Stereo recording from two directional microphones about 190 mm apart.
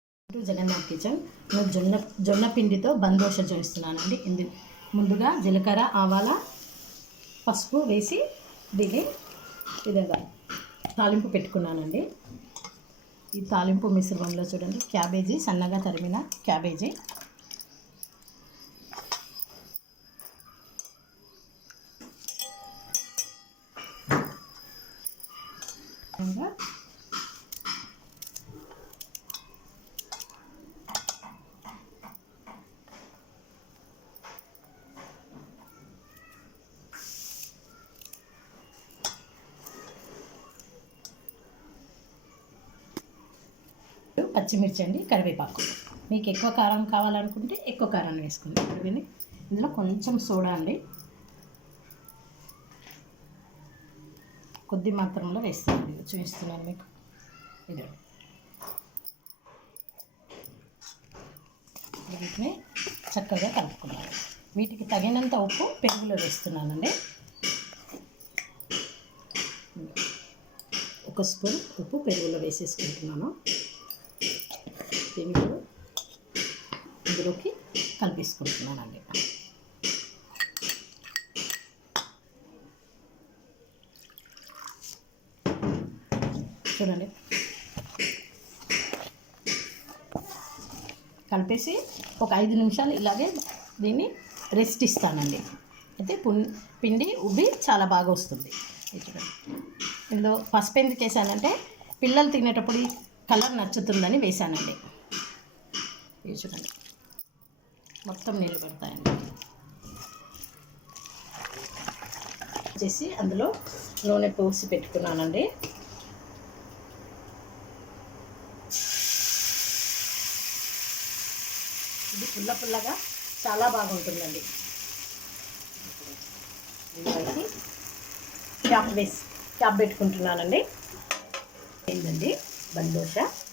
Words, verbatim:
Jagannadh kitchen. నేను జొన్న జొన్న పిండితో బందోష చేస్తున్నానండి. ఇందు ముందుగా జీలకర్ర, ఆవాల, పసుపు వేసి దీన్ని ఇదిగా తాలింపు పెట్టుకున్నానండి. ఈ తాలింపు మిశ్రమంలో చూడండి క్యాబేజీ, సన్నగా తరిమిన క్యాబేజీ, పచ్చిమిర్చి అండి, కరివేపాకు. మీకు ఎక్కువ కారం కావాలనుకుంటే ఎక్కువ కారాన్ని వేసుకోండి. కరివేని ఇందులో కొంచెం సోడా అండి, కొద్ది మాత్రంలో వేస్తాను, చూపిస్తున్నాను మీకు. ఇది వీటిని చక్కగా కలుపుకున్నాను. వీటికి తగినంత ఉప్పు పెరుగులో వేస్తున్నానండి. ఒక స్పూన్ ఉప్పు పెరుగులో వేసేసుకుంటున్నాను. దీన్ని ఇందులోకి కలిపేసుకుంటున్నానండి. చూడండి, కలిపేసి ఒక ఐదు నిమిషాలు ఇలాగే దీన్ని రెస్ట్ ఇస్తానండి. అయితే పిండి ఉబ్బి చాలా బాగా వస్తుంది. చూడండి, ఇందులో పసుపు ఎందుకు వేసానంటే పిల్లలు తినేటప్పుడు కలర్ నచ్చుతుందని వేసానండి. ఇవి చూడండి మొత్తం నీళ్ళు పడతాయండి. చేసి అందులో నూనె పోసి పెట్టుకున్నానండి. ఇది పుల్ల పుల్లగా చాలా బాగుంటుందండి. దీనిపైకి క్యాప్ వేసి క్యాప్ పెట్టుకుంటున్నానండి. ఏంటండి బందోష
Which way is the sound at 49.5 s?
55° right (ahead or behind).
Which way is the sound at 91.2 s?
50° right (ahead or behind).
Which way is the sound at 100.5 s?
55° right (ahead or behind).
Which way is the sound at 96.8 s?
55° right (ahead or behind).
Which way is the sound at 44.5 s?
60° right (ahead or behind).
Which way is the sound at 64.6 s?
55° right (ahead or behind).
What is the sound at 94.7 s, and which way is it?
A woman's voice, 45° right (ahead or behind).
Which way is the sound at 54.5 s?
55° right (ahead or behind).